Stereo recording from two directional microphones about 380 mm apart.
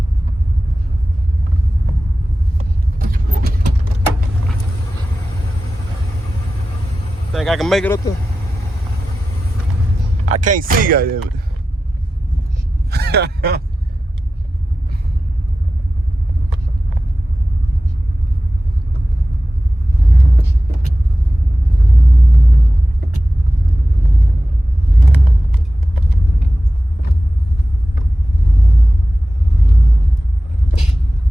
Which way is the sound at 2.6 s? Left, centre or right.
Right.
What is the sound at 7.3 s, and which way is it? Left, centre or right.
Speech, centre.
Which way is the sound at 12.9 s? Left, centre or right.
Right.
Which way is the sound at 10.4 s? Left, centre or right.
Right.